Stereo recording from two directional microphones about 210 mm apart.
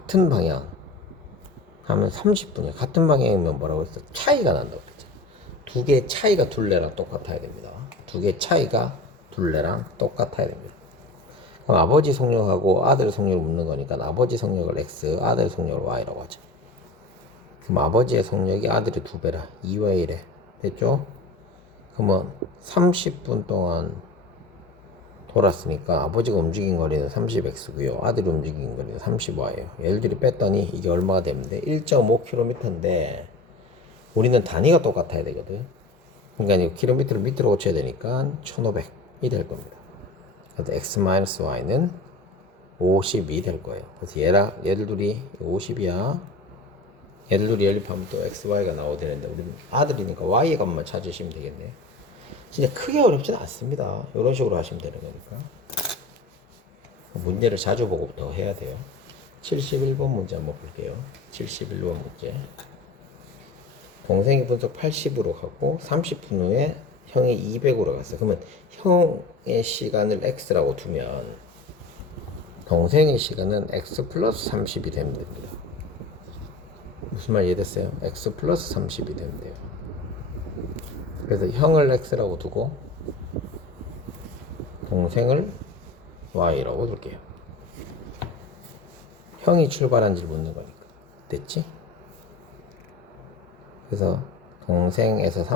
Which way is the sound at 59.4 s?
20° right (ahead or behind).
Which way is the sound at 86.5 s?
25° right (ahead or behind).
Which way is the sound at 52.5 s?
30° right (ahead or behind).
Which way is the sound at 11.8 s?
25° right (ahead or behind).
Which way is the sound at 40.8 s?
25° right (ahead or behind).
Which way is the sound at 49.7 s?
25° right (ahead or behind).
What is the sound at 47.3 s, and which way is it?
A man's voice, 25° right (ahead or behind).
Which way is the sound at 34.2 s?
25° right (ahead or behind).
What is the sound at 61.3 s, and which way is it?
Speech, 35° right (ahead or behind).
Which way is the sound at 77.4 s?
30° right (ahead or behind).